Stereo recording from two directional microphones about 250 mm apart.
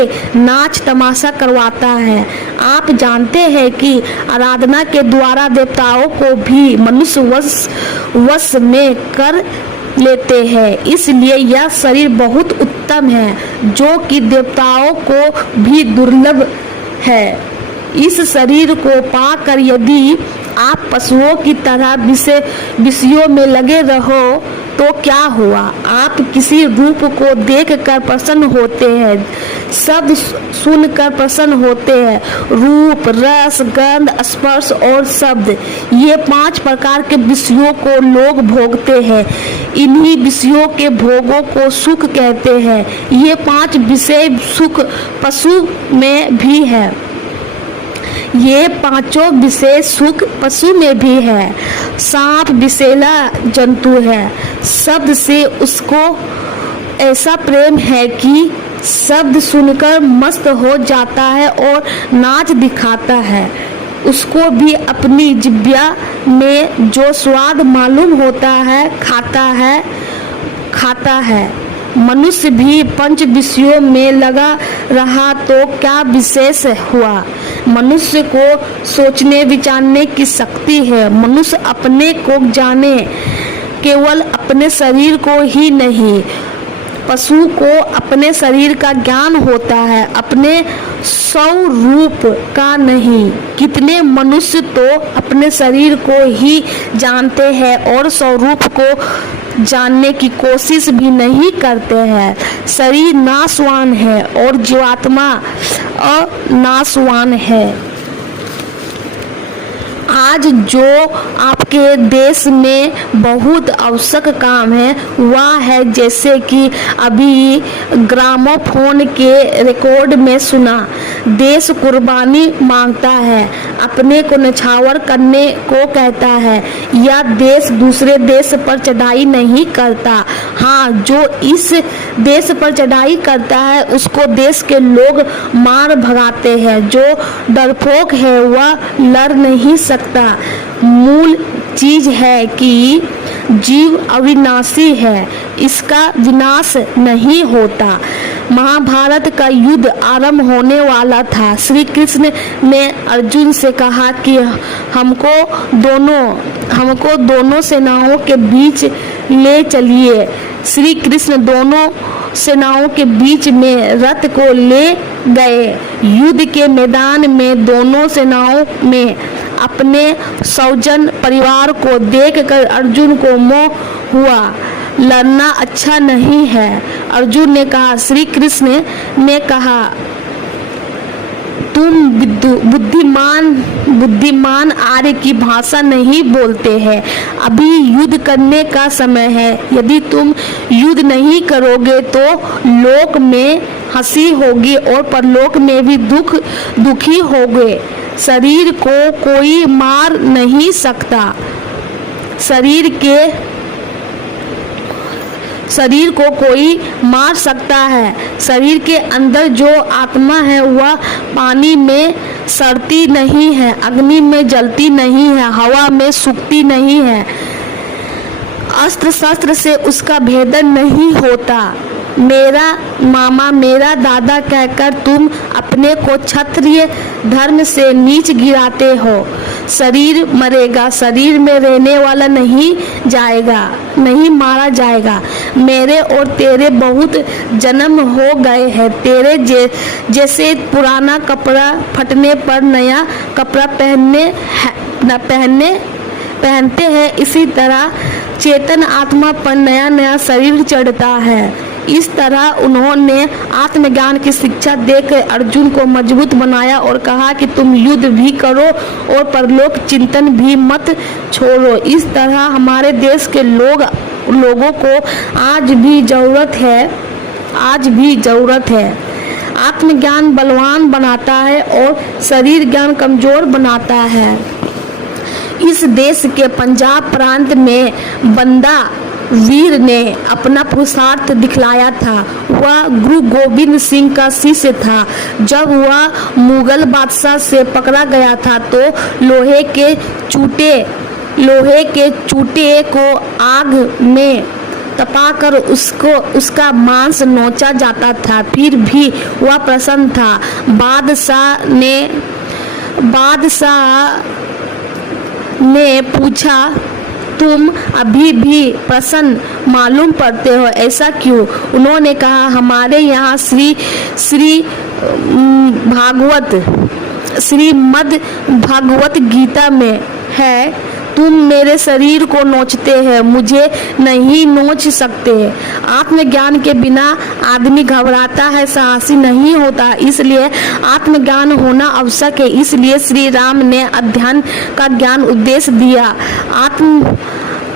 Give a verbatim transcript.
नाच तमाशा करवाता है। आप जानते हैं कि आराधना के द्वारा देवताओं को भी मनुष्य वश वश में कर लेते हैं, इसलिए यह शरीर बहुत उत्तम है जो कि देवताओं को भी दुर्लभ है। इस शरीर को पाकर यदि आप पशुओं की तरह विषय विषयों में लगे रहो तो क्या हुआ? आप किसी रूप को देखकर प्रसन्न होते हैं, शब्द सुनकर प्रसन्न होते हैं, रूप, रस, गंध, स्पर्श और शब्द, ये पांच प्रकार के विषयों को लोग भोगते हैं। इन्हीं विषयों के भोगों को सुख कहते हैं। ये पांच विषय सुख पशु में भी है। ये पांचों विषय सुख पशु में भी है। सांप विषैला जंतु है, शब्द से उसको ऐसा प्रेम है कि शब्द सुनकर मस्त हो जाता है और नाच दिखाता है। उसको भी अपनी जिह्वा में जो स्वाद मालूम होता है खाता है खाता है मनुष्य भी पंच विषयों में लगा रहा तो क्या विशेष हुआ? मनुष्य को सोचने विचारने की शक्ति है। मनुष्य अपने को जाने, केवल अपने शरीर को ही नहीं। पशु को अपने शरीर का ज्ञान होता है, अपने स्वरूप का नहीं। कितने मनुष्य तो अपने शरीर को ही जानते हैं और स्वरूप को जानने की कोशिश भी नहीं करते हैं। शरीर नाशवान है और जीवात्मा अनाशवान है। आज जो आपके देश में बहुत आवश्यक काम है वह है जैसे कि अभी ग्रामोफोन के रिकॉर्ड में सुना, देश कुर्बानी मांगता है, अपने को नछावर करने को कहता है। यह देश दूसरे देश पर चढ़ाई नहीं करता। हाँ, जो इस देश पर चढ़ाई करता है उसको देश के लोग मार भगाते हैं। जो डरपोक है वह लड़ नहीं सकता। मूल चीज है कि जीव अविनाशी है, इसका विनाश नहीं होता। महाभारत का युद्ध आरंभ होने वाला था। श्री कृष्ण ने अर्जुन से कहा कि हमको दोनों हमको दोनों सेनाओं के बीच ले चलिए। श्री कृष्ण दोनों सेनाओं के बीच में रथ को ले गए। युद्ध के मैदान में दोनों सेनाओं में अपने सौजन परिवार को देखकर अर्जुन को मोह हुआ। लड़ना अच्छा नहीं है। अर्जुन ने कहा, श्री कृष्ण ने कहा तुम बुद्धिमान बुद्धिमान आर्य की भाषा नहीं बोलते हैं। अभी युद्ध करने का समय है। यदि तुम युद्ध नहीं करोगे तो लोक में हंसी होगी और परलोक में भी दुख दुखी होगे। शरीर को कोई मार नहीं सकता। शरीर के शरीर को कोई मार सकता है। शरीर के अंदर जो आत्मा है वह पानी में सड़ती नहीं है, अग्नि में जलती नहीं है, हवा में सूखती नहीं है, अस्त्र शस्त्र से उसका भेदन नहीं होता। मेरा मामा, मेरा दादा कहकर तुम अपने को क्षत्रिय धर्म से नीच गिराते हो। शरीर मरेगा, शरीर में रहने वाला नहीं जाएगा, नहीं मारा जाएगा। मेरे और तेरे बहुत जन्म हो गए हैं। तेरे जे, जैसे पुराना कपड़ा फटने पर नया कपड़ा पहनने न पहनने पहनते हैं, इसी तरह चेतन आत्मा पर नया नया शरीर चढ़ता है। इस तरह उन्होंने आत्मज्ञान की शिक्षा देकर अर्जुन को मजबूत बनाया और कहा कि तुम युद्ध भी करो और परलोक चिंतन भी मत छोड़ो। इस तरह हमारे देश के लोग लोगों को आज भी जरूरत है आज भी जरूरत है। आत्मज्ञान बलवान बनाता है और शरीर ज्ञान कमजोर बनाता है। इस देश के पंजाब प्रांत में बंदा वीर ने अपना पुरुषार्थ दिखलाया था। वह गुरु गोविंद सिंह का शिष्य था। जब वह मुगल बादशाह से पकड़ा गया था तो लोहे के चूटे लोहे के चूटे को आग में तपाकर उसको उसका मांस नोचा जाता था। फिर भी वह प्रसन्न था। बादशाह ने बादशाह ने पूछा, तुम अभी भी प्रसन्न मालूम पड़ते हो, ऐसा क्यों? उन्होंने कहा, हमारे यहाँ श्री श्री भागवत श्रीमद् भागवत गीता में है, तुम मेरे शरीर को नोचते हैं, मुझे नहीं नोच सकते। आत्मज्ञान के बिना आदमी घबराता है, साहसी नहीं होता, इसलिए आत्मज्ञान होना आवश्यक है। इसलिए श्री राम ने अध्ययन का ज्ञान उपदेश दिया। आत्म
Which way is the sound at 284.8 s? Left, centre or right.
Right.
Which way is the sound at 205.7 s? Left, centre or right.
Right.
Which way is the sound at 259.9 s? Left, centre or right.
Right.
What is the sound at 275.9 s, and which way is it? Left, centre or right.
A woman's voice, right.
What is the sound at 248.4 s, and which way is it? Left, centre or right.
A woman's voice, right.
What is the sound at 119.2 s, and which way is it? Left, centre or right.
A woman's voice, right.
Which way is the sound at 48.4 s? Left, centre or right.
Right.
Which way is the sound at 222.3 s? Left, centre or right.
Right.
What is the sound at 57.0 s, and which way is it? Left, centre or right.
A woman's voice, right.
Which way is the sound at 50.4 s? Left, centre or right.
Right.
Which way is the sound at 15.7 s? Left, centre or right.
Right.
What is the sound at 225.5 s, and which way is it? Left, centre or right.
A woman's voice, right.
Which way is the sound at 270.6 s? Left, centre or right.
Right.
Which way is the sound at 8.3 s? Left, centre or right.
Right.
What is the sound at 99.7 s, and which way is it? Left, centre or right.
A woman's voice, right.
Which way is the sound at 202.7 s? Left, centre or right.
Right.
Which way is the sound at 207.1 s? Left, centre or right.
Right.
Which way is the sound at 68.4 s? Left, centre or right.
Right.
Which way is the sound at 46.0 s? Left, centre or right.
Right.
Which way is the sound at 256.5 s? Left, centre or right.
Right.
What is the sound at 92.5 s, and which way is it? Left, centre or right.
A woman's voice, right.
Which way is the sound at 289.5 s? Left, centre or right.
Right.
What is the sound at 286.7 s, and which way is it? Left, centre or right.
A woman's voice, right.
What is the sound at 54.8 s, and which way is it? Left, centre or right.
Speech, right.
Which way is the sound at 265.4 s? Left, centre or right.
Right.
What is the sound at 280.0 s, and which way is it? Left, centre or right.
A woman's voice, right.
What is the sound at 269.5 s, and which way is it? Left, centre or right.
A woman's voice, right.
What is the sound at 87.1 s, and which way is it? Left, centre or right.
A woman's voice, right.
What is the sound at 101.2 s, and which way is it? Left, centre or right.
A woman's voice, right.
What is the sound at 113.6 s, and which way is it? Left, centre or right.
A woman's voice, right.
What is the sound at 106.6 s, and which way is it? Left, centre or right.
Speech, right.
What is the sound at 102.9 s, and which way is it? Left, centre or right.
A woman's voice, right.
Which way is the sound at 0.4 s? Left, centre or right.
Right.